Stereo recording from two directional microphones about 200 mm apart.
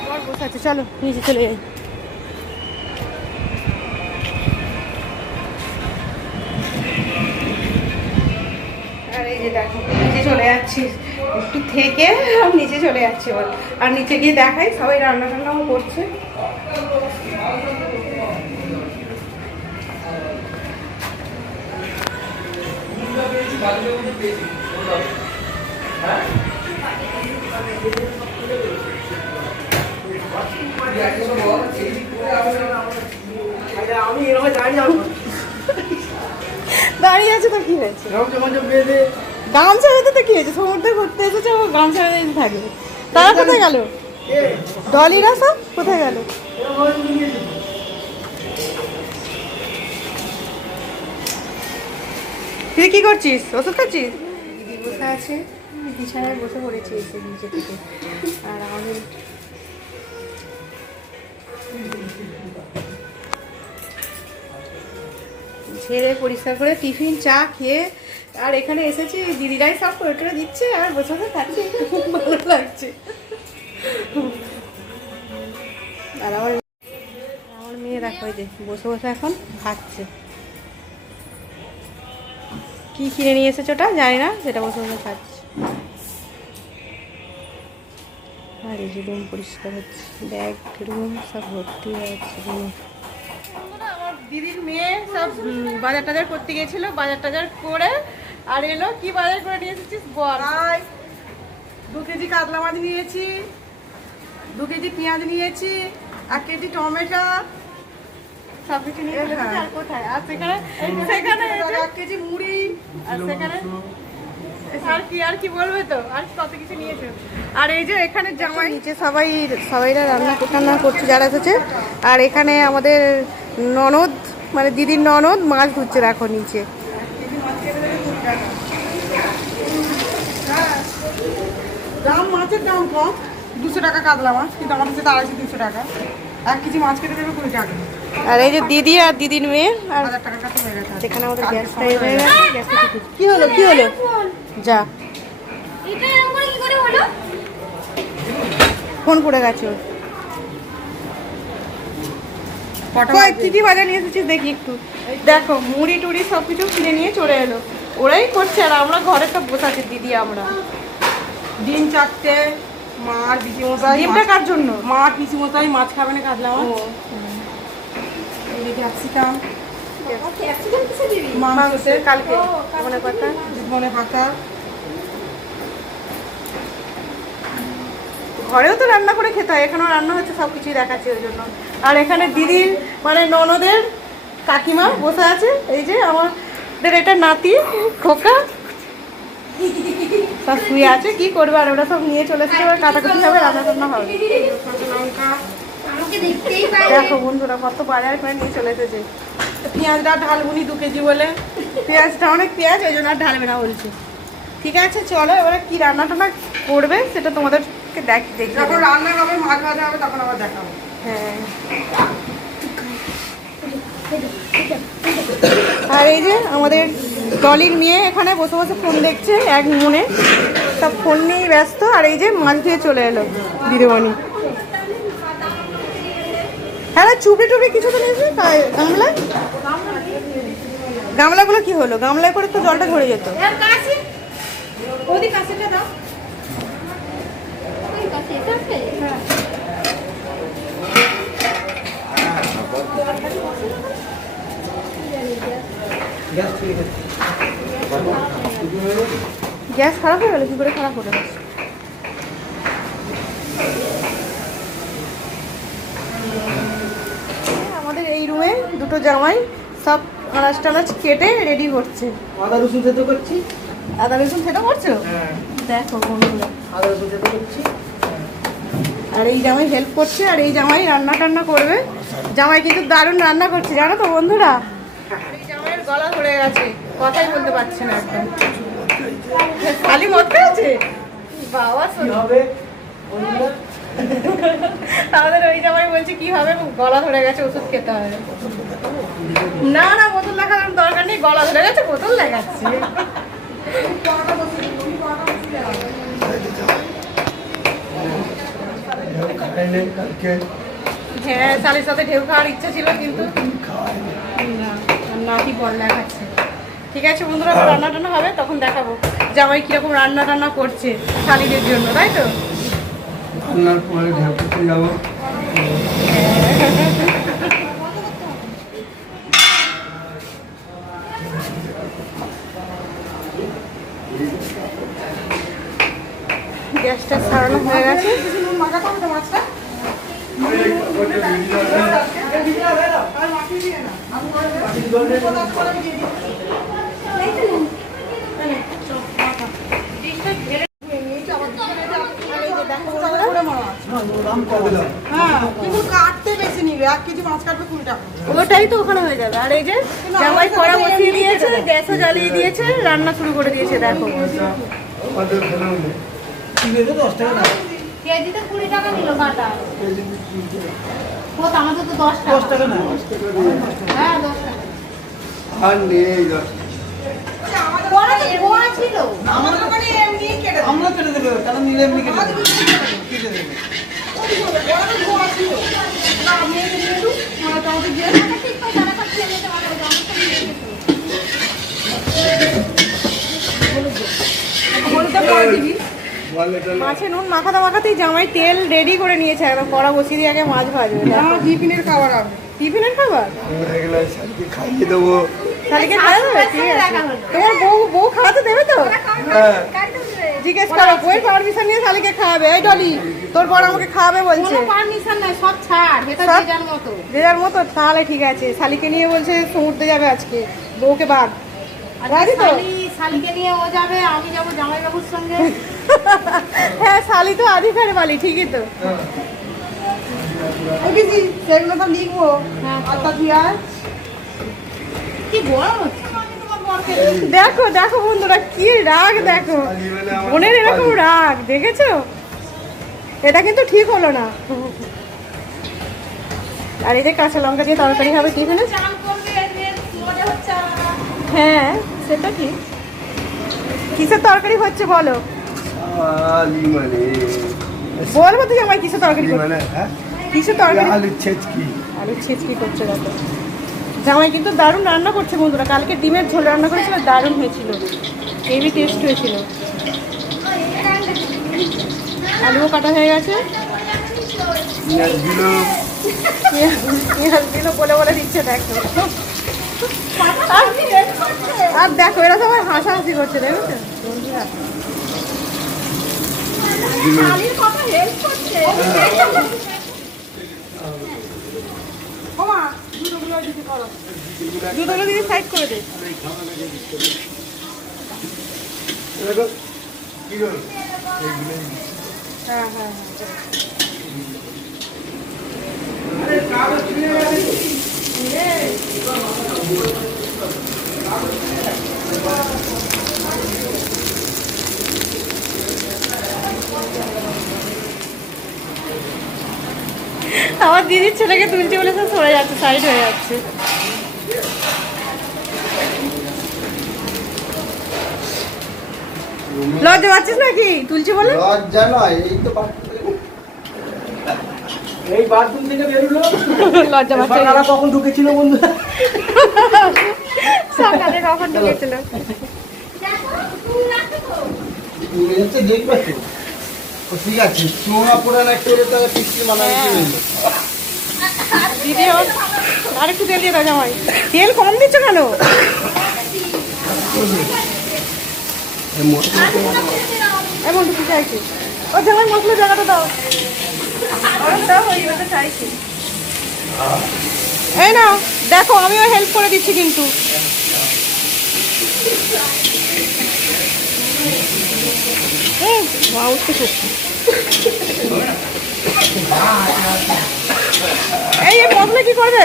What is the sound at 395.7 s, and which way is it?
A woman's voice, 15° left (ahead or behind).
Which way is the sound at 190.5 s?
10° right (ahead or behind).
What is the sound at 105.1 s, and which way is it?
A woman's voice, 15° left (ahead or behind).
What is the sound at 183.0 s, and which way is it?
A woman's voice, 15° left (ahead or behind).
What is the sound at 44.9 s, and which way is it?
A woman's voice, 15° left (ahead or behind).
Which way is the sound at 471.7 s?
15° left (ahead or behind).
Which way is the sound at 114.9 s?
5° right (ahead or behind).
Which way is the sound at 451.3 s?
10° right (ahead or behind).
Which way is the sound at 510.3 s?
5° left (ahead or behind).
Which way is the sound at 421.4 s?
20° right (ahead or behind).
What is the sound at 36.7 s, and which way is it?
A woman's voice, 15° left (ahead or behind).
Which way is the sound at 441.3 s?
5° left (ahead or behind).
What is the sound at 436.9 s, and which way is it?
A woman's voice, 15° left (ahead or behind).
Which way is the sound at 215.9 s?
15° left (ahead or behind).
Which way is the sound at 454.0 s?
15° left (ahead or behind).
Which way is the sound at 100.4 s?
5° left (ahead or behind).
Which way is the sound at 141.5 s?
10° left (ahead or behind).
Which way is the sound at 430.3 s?
10° left (ahead or behind).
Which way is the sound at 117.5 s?
5° left (ahead or behind).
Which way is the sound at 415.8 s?
20° left (ahead or behind).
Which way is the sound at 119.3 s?
15° left (ahead or behind).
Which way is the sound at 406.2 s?
15° left (ahead or behind).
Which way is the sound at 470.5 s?
10° left (ahead or behind).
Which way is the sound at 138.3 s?
5° right (ahead or behind).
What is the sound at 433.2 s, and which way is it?
A woman's voice, 15° left (ahead or behind).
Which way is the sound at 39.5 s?
20° left (ahead or behind).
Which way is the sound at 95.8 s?
5° right (ahead or behind).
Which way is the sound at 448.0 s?
20° left (ahead or behind).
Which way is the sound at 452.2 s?
15° left (ahead or behind).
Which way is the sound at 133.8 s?
5° right (ahead or behind).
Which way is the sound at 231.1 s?
10° left (ahead or behind).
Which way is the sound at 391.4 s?
45° right (ahead or behind).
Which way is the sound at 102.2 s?
10° left (ahead or behind).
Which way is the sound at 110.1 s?
Centre (ahead or behind).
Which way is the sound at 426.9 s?
15° left (ahead or behind).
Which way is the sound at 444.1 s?
10° left (ahead or behind).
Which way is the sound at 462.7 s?
5° left (ahead or behind).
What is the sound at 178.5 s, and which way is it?
A woman's voice, 10° left (ahead or behind).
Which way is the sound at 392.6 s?
15° left (ahead or behind).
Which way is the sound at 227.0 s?
15° left (ahead or behind).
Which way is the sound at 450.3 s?
15° left (ahead or behind).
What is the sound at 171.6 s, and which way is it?
A woman's voice, 10° left (ahead or behind).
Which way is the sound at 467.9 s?
10° left (ahead or behind).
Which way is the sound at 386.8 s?
10° left (ahead or behind).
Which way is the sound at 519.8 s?
10° left (ahead or behind).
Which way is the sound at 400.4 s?
15° left (ahead or behind).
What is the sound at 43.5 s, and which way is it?
A woman's voice, 20° left (ahead or behind).